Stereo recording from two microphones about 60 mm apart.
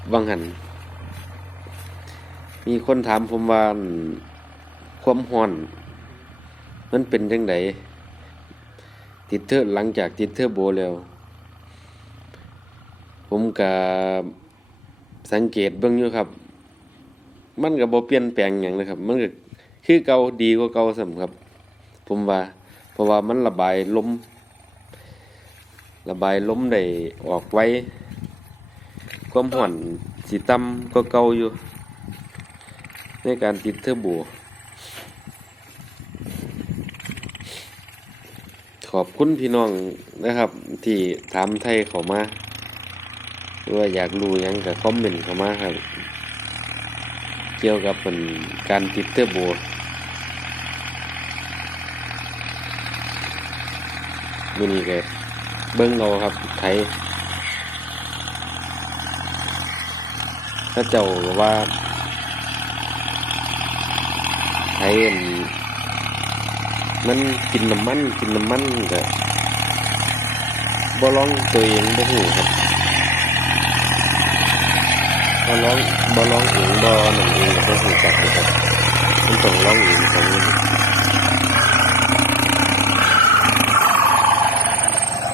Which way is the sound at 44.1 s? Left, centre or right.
Right.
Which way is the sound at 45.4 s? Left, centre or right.
Right.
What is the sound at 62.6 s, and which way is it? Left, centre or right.
Vehicle, right.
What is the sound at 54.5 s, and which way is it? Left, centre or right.
Speech, right.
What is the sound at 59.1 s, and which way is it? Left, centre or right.
Vehicle, right.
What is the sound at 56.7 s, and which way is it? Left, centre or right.
Vehicle, right.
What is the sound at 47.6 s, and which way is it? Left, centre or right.
Speech, right.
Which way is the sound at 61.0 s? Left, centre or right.
Right.